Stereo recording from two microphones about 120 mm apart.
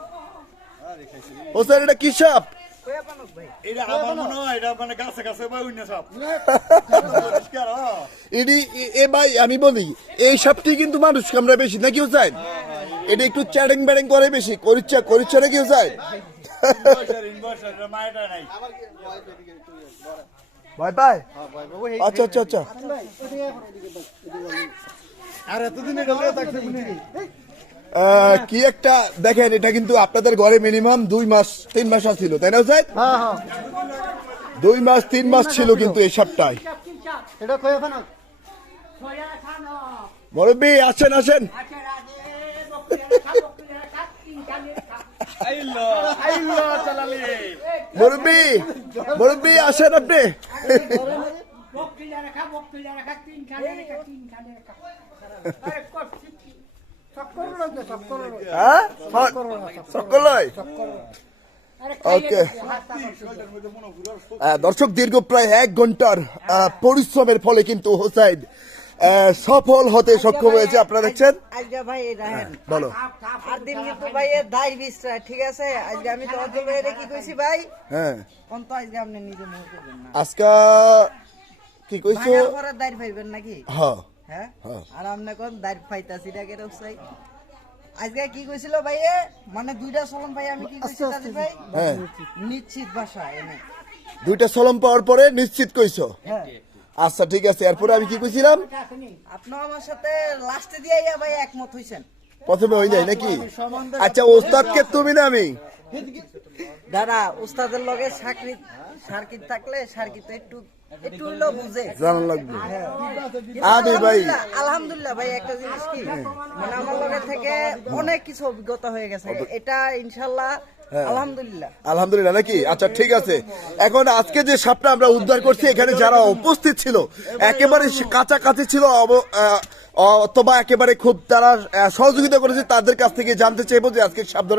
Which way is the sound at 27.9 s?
40° right (ahead or behind).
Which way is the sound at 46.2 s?
25° right (ahead or behind).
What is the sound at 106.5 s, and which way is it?
A man's voice, 30° right (ahead or behind).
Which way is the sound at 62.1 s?
30° right (ahead or behind).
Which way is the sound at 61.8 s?
45° right (ahead or behind).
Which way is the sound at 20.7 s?
5° right (ahead or behind).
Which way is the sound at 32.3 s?
75° right (ahead or behind).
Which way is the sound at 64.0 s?
25° right (ahead or behind).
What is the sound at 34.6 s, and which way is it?
Speech, 60° right (ahead or behind).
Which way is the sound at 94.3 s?
40° right (ahead or behind).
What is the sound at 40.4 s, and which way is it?
A man's voice, 85° right.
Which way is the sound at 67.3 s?
45° right (ahead or behind).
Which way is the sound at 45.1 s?
50° right (ahead or behind).